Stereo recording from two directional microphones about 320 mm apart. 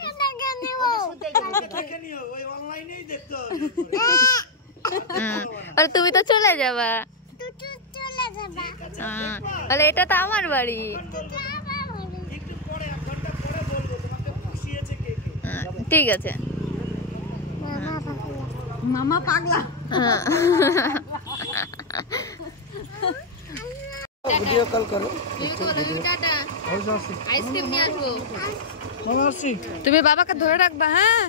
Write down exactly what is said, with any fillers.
আর তুমি তো চলে যাবা, তাহলে এটা তো আমার বাড়ি। ঠিক আছে মামা পাগলা। ভিডিও কল করো, আইসক্রিম নিয়ে আসবো। তুমি বাবাকে ধরে রাখবা। হ্যাঁ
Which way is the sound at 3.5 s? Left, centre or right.
Centre.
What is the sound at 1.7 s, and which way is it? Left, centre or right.
A man's voice, left.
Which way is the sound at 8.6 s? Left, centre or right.
Centre.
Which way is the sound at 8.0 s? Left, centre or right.
Centre.